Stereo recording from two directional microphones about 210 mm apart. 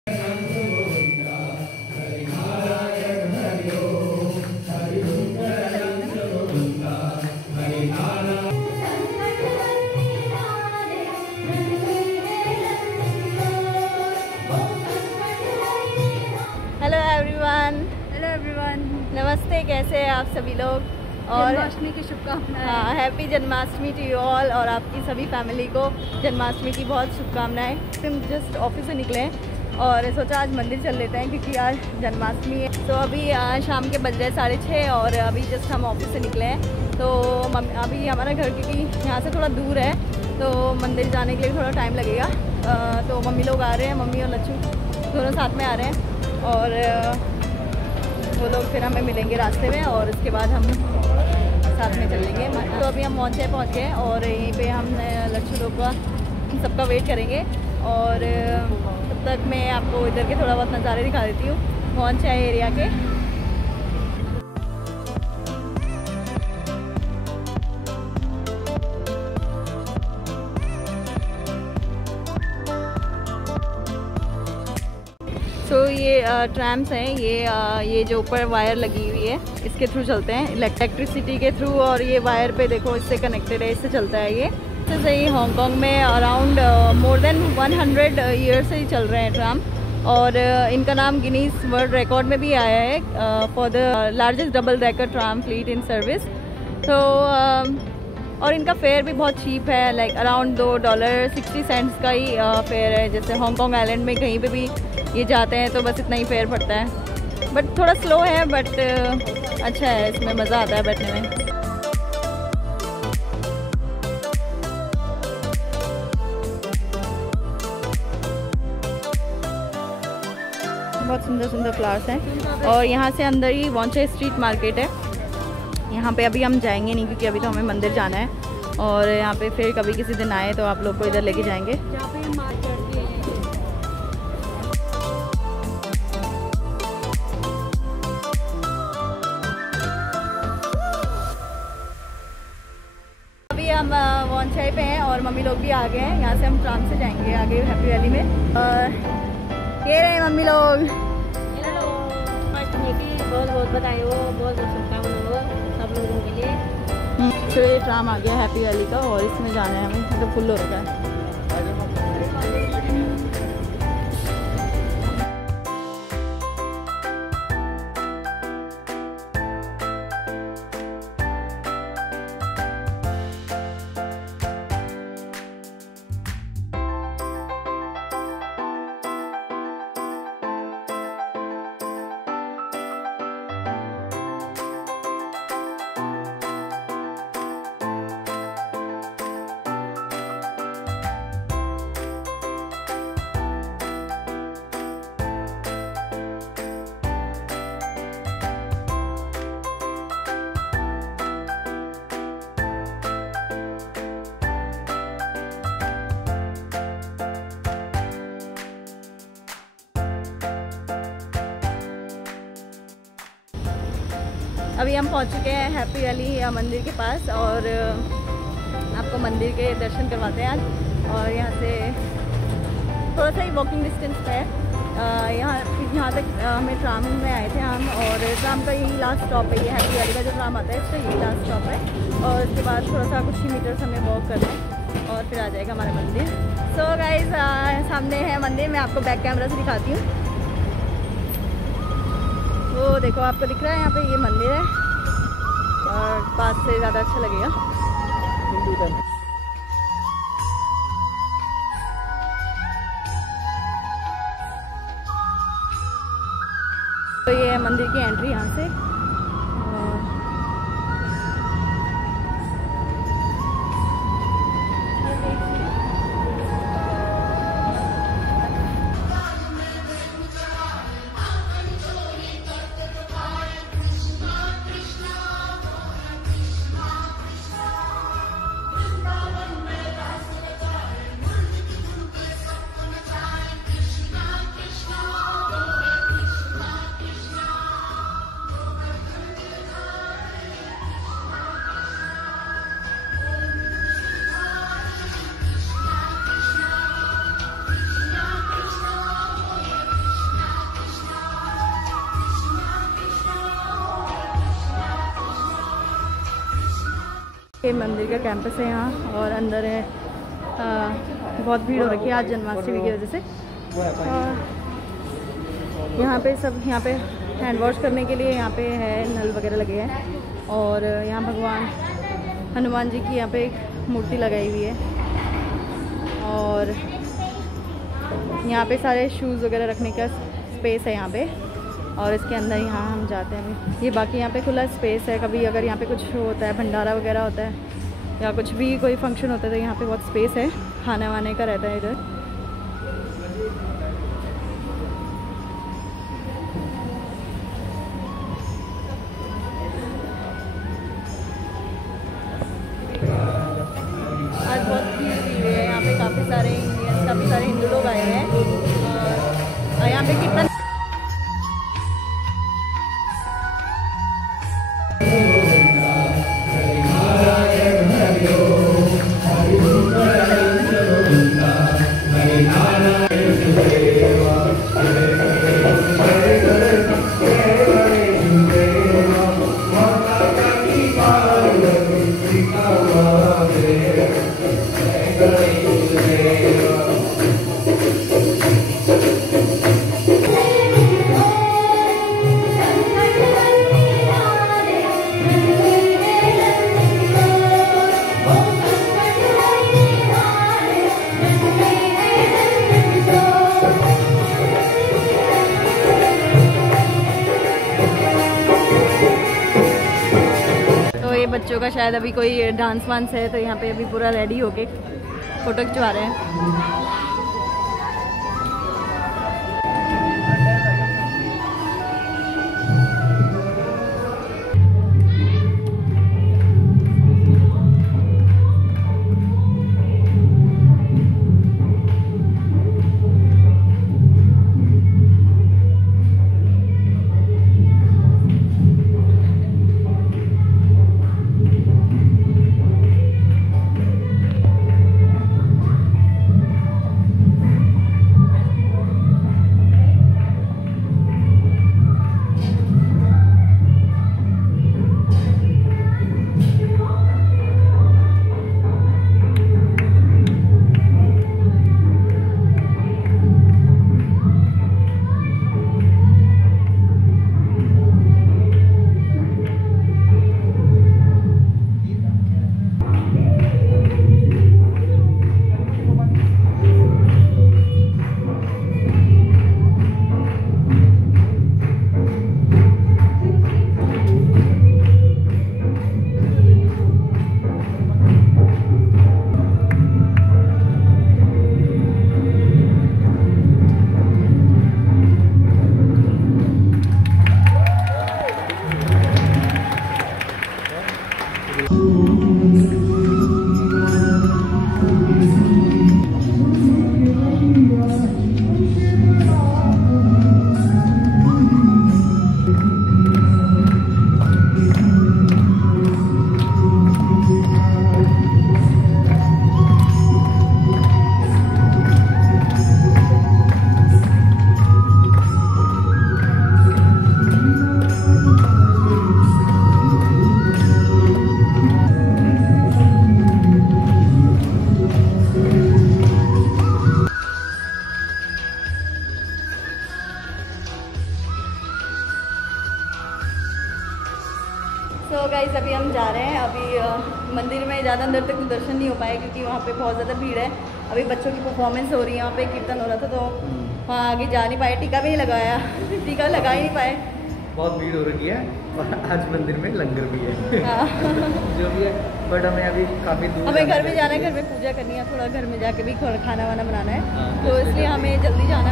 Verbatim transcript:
नमस्ते, कैसे हैं आप सभी लोग। और जन्माष्टमी की शुभकामनाएं। हाँ, happy Janmashtami to you all और आपकी सभी फैमिली को जन्माष्टमी की बहुत शुभकामनाएं। हम जस्ट ऑफिस से निकले हैं और सोचा आज मंदिर चल लेते हैं क्योंकि आज जन्माष्टमी है। तो अभी शाम के बज रहे साढ़े छः और अभी जस्ट हम ऑफिस से निकले हैं। तो अभी हमारा घर क्योंकि यहाँ से थोड़ा दूर है तो मंदिर जाने के लिए थोड़ा टाइम लगेगा। तो मम्मी लोग आ रहे हैं, मम्मी और लच्छू दोनों साथ में आ रहे हैं और वो लोग फिर हमें मिलेंगे रास्ते में और उसके बाद हम साथ में चलेंगे। तो अभी हम पहुँचे पहुँच गए और यहीं पे हम लच्छू लोग का सबका वेट करेंगे और तब तक मैं आपको इधर के थोड़ा बहुत नज़ारे दिखा देती हूँ पहुँचे एरिया के। तो ये ट्रैम्स हैं, ये आ, ये जो ऊपर वायर लगी हुई है इसके थ्रू चलते हैं, इलेक्ट्रिसिटी के थ्रू। और ये वायर पे देखो इससे कनेक्टेड है, इससे चलता है ये। इससे सही हांगकांग में around more than hundred year से ही चल रहे हैं ट्राम और uh, इनका नाम गिनीज वर्ल्ड रिकॉर्ड में भी आया है for the largest double decker tram fleet in service. तो uh, और इनका फेयर भी बहुत चीप है, लाइक अराउंड दो डॉलर सिक्सटी सेंट्स का ही फेयर है। जैसे हांगकांग आइलैंड में कहीं पे भी ये जाते हैं तो बस इतना ही फेयर पड़ता है। बट थोड़ा स्लो है बट अच्छा है, इसमें मज़ा आता है बैठने में। बहुत सुंदर सुंदर फ्लावर्स हैं और यहाँ से अंदर ही वॉन्चा स्ट्रीट मार्केट है। यहाँ पे अभी हम जाएंगे नहीं क्योंकि अभी तो हमें मंदिर जाना है और यहाँ पे फिर कभी किसी दिन आए तो आप लोग को इधर लेके जाएंगे। अभी हम वॉन्चाई पे हैं और मम्मी लोग भी आ गए हैं। यहाँ से हम ट्राम से जाएंगे आगे हैप्पी वैली में। और ये रहे मम्मी लोग। हेलो, बहुत बहुत बधाई हो, बहुत बहुत शुभकामनाएं सब लोगों के लिए। तो ये ट्राम आ गया हैप्पी वैली का और इसमें जाना है हमें, मतलब फुल हो रखा है। अभी हम पहुंच चुके हैं हैप्पी वैली मंदिर के पास और आपको मंदिर के दर्शन करवाते हैं आज। और यहाँ से थोड़ा सा ही वॉकिंग डिस्टेंस पे है। यहाँ यहाँ तक हमें ट्राम में आए थे हम और ट्राम का यही लास्ट स्टॉप है। ये हैप्पी वैली का जो ट्राम आता है इसका यही लास्ट स्टॉप है और उसके बाद थोड़ा सा कुछ ही मीटर्स हमें वॉक करना है और फिर आ जाएगा हमारा मंदिर। सो so गाइस, सामने है मंदिर, मैं आपको बैक कैमरा से दिखाती हूँ। वो देखो आपको दिख रहा है यहाँ पे ये मंदिर है और पास से ज़्यादा अच्छा लगेगा। तो ये है मंदिर की एंट्री यहाँ से। ये मंदिर का कैंपस है यहाँ और अंदर है आ, बहुत भीड़ हो रखी है आज जन्माष्टमी की वजह से। और यहाँ पे सब यहाँ पे हैंड वॉश करने के लिए यहाँ पे है नल वगैरह लगे हैं। और यहाँ भगवान हनुमान जी की यहाँ पे एक मूर्ति लगाई हुई है। और यहाँ पे सारे शूज़ वगैरह रखने का स्पेस है यहाँ पे। और इसके अंदर यहाँ हम जाते हैं। ये बाकी यहाँ पे खुला स्पेस है, कभी अगर यहाँ पे कुछ होता है भंडारा वगैरह होता है या कुछ भी कोई फंक्शन होता है तो यहाँ पे बहुत स्पेस है, खाने वाने का रहता है इधर। आज बहुत भीड़ हुई है यहाँ पे, काफ़ी सारे इंडियंस काफ़ी सारे हिंदू लोग आए हैं। और यहाँ पे कितना बच्चों का शायद अभी कोई डांस वांस है तो यहाँ पे अभी पूरा रेडी होके फोटो खिंचवा रहे हैं। तो गाइस अभी हम जा रहे हैं। अभी आ, मंदिर में ज़्यादा अंदर तक दर्शन नहीं हो पाए क्योंकि वहाँ पे बहुत ज़्यादा भीड़ है। अभी बच्चों की परफॉर्मेंस हो रही है, वहाँ पे कीर्तन हो रहा था तो वहाँ आगे जा नहीं पाए। टीका भी नहीं लगाया टीका लगा ही नहीं पाए, बहुत भीड़ हो रही है। और आज मंदिर में लंगर भी है जो भी है, बट हमें अभी काफ़ी दूर हमें घर में जाना है, घर में पूजा करनी है, थोड़ा घर में जाके भी खाना वाना बनाना है, तो इसलिए हमें जल्दी जाना है।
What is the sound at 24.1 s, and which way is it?
Speech, centre (ahead or behind).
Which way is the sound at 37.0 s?
Centre (ahead or behind).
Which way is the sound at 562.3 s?
15° left (ahead or behind).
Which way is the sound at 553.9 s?
Centre (ahead or behind).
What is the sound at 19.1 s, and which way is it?
Vehicle, centre (ahead or behind).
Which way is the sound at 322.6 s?
Centre (ahead or behind).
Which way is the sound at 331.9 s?
Centre (ahead or behind).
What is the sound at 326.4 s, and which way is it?
A woman's voice, centre (ahead or behind).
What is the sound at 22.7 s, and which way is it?
A woman's voice, centre (ahead or behind).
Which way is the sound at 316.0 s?
15° right (ahead or behind).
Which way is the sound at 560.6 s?
5° left (ahead or behind).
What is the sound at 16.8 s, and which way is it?
Female singing, centre (ahead or behind).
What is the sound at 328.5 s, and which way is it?
A woman's voice, 5° right (ahead or behind).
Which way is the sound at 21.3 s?
Centre (ahead or behind).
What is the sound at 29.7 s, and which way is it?
Speech, 5° left (ahead or behind).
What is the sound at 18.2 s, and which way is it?
Vehicle, 15° left (ahead or behind).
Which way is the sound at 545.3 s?
5° left (ahead or behind).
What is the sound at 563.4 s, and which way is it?
A woman's voice, centre (ahead or behind).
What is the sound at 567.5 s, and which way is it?
A woman's voice, centre (ahead or behind).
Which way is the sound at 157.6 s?
20° left (ahead or behind).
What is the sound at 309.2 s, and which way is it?
A woman's voice, centre (ahead or behind).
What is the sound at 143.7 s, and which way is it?
Speech, 5° left (ahead or behind).